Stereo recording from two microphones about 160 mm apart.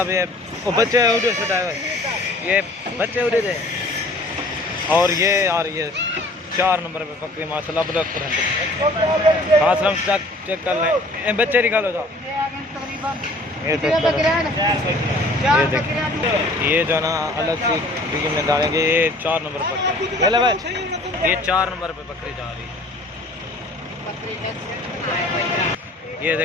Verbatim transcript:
अब ये बच्चे उड़े से ये बच्चे उड़े थे और ये और ये चार नंबर पे पकड़ी माशाल्लाह ब्लॉक पर आश्रम चेक चेक कर लें। ये बच्चे निकालो जाओ। ये ये जो ना अलग सी बीच में डालेंगे। ये चार नंबर पर ये चार नंबर पे पकड़ी जा रही है। ये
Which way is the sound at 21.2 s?
10° right (ahead or behind).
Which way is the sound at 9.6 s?
10° right (ahead or behind).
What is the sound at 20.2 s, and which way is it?
Speech, 25° right (ahead or behind).